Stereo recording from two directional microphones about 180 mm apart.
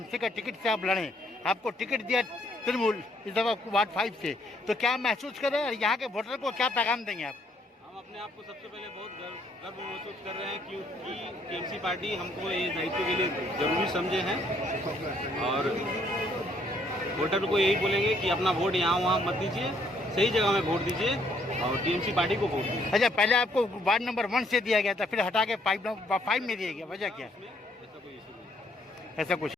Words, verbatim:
का टिकट से आप लड़े, आपको टिकट दिया तृणमूल इस दफा वार्ड फाइव से, तो क्या महसूस कर रहे हैं? यहाँ के वोटर को क्या पैगाम देंगे आप? हम अपने आप को सबसे पहले बहुत गर्व गर्व महसूस कर रहे हैं क्योंकि टीएमसी पार्टी हमको ये दायित्व के लिए जरूरी समझे हैं और वोटर को यही बोलेंगे कि अपना वोट यहाँ वहाँ मत दीजिए, सही जगह में वोट दीजिए और टीएमसी पार्टी को वोट दीजिए। अच्छा, पहले आपको वार्ड नंबर वन से दिया गया था, फिर हटा के फाइव फाइव में दिया गया, वजह क्या? ऐसा कोई इशू नहीं, ऐसा कुछ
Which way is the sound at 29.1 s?
Centre (ahead or behind).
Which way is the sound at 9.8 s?
35° right (ahead or behind).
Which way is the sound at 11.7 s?
Centre (ahead or behind).